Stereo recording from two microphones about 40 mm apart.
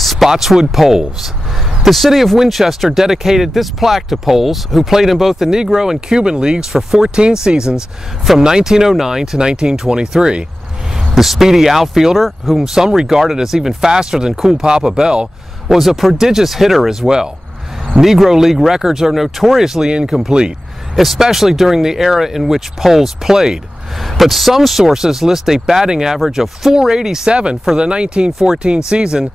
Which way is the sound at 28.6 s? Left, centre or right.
Right.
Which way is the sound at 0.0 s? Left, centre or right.
Centre.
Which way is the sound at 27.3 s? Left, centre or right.
Right.